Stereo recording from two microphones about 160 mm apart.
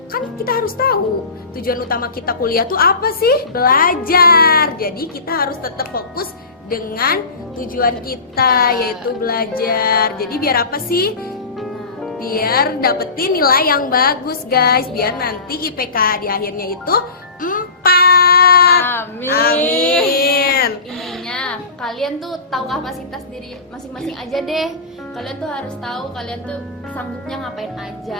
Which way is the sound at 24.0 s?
Centre (ahead or behind).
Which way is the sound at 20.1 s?
75° left (ahead or behind).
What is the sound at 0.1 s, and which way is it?
A woman's voice, 65° left (ahead or behind).